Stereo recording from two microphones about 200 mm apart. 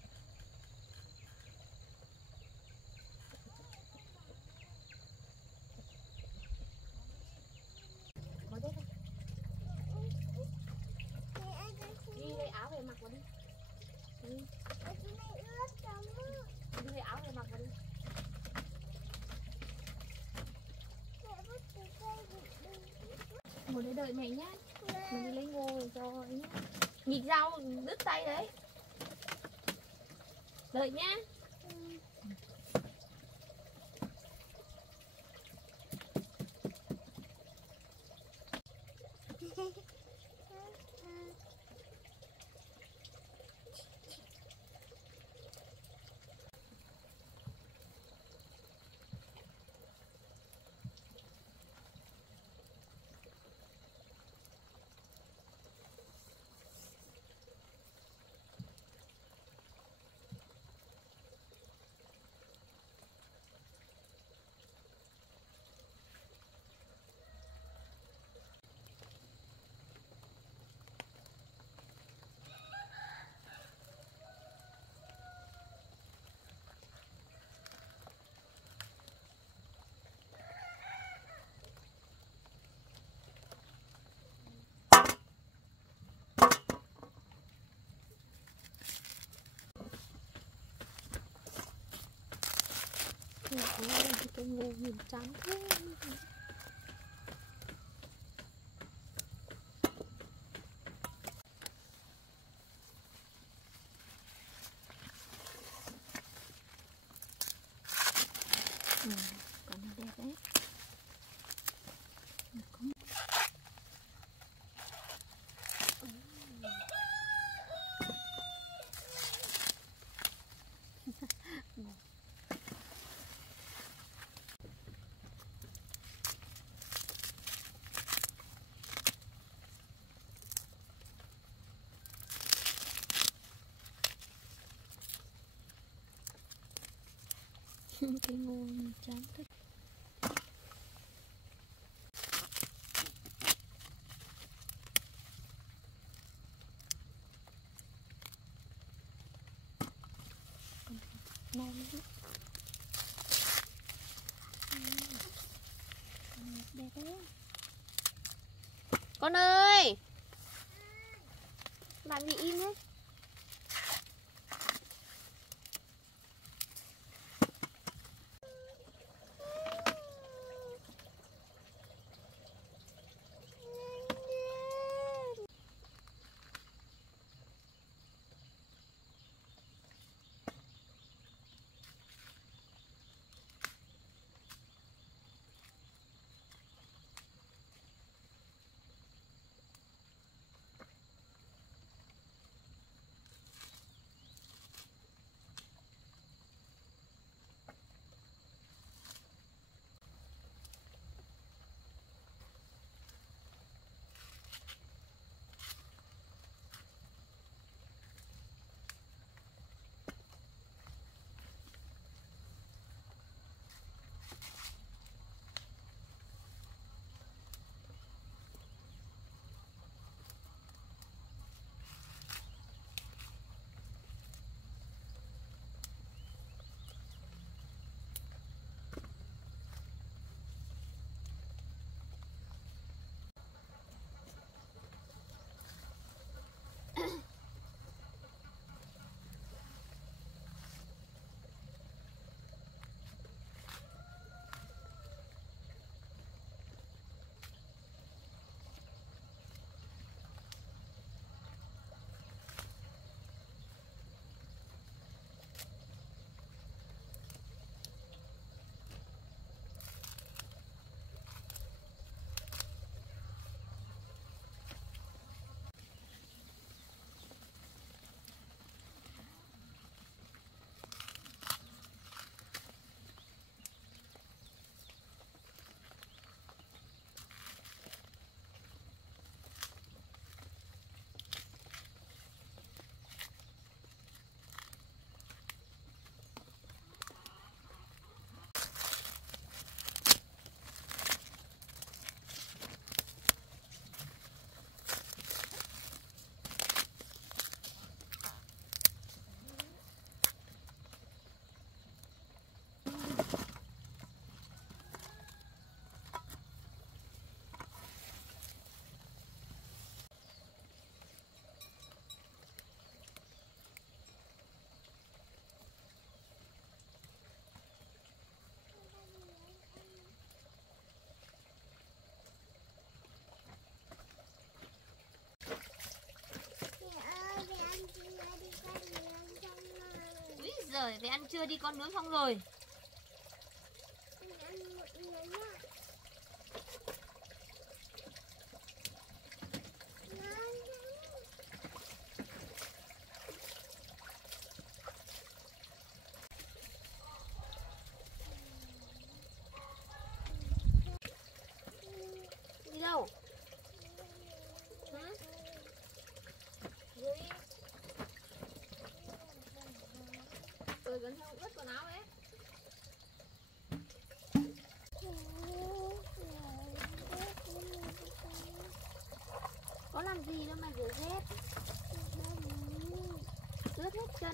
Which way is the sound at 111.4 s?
10° right (ahead or behind).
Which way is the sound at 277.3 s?
5° right (ahead or behind).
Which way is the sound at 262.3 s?
10° left (ahead or behind).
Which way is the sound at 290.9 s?
10° right (ahead or behind).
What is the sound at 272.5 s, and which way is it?
Bird flight, centre (ahead or behind).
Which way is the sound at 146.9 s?
Centre (ahead or behind).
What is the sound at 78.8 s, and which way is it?
Bird, 10° right (ahead or behind).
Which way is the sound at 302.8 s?
5° right (ahead or behind).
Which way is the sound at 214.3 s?
15° left (ahead or behind).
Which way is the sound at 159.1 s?
Centre (ahead or behind).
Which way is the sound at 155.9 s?
Centre (ahead or behind).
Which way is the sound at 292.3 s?
Centre (ahead or behind).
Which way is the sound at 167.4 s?
30° left (ahead or behind).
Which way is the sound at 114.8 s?
10° left (ahead or behind).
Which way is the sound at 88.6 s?
65° right (ahead or behind).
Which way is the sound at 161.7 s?
15° right (ahead or behind).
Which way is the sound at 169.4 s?
Centre (ahead or behind).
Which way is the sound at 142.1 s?
5° right (ahead or behind).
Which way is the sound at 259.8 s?
10° left (ahead or behind).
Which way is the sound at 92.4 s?
10° right (ahead or behind).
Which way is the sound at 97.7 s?
25° left (ahead or behind).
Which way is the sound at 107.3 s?
15° right (ahead or behind).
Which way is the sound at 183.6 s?
5° left (ahead or behind).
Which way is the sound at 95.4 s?
5° right (ahead or behind).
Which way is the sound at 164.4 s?
15° right (ahead or behind).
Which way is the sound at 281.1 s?
5° right (ahead or behind).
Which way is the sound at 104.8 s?
Centre (ahead or behind).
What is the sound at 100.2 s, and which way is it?
Horse, 25° left (ahead or behind).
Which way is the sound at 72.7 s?
55° right (ahead or behind).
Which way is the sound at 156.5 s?
5° left (ahead or behind).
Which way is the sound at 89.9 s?
25° left (ahead or behind).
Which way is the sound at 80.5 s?
55° right (ahead or behind).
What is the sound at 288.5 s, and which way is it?
Crushing, 15° right (ahead or behind).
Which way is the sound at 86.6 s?
Centre (ahead or behind).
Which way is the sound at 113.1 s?
10° left (ahead or behind).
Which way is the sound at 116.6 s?
30° right (ahead or behind).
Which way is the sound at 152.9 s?
15° right (ahead or behind).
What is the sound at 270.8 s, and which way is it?
Tearing, centre (ahead or behind).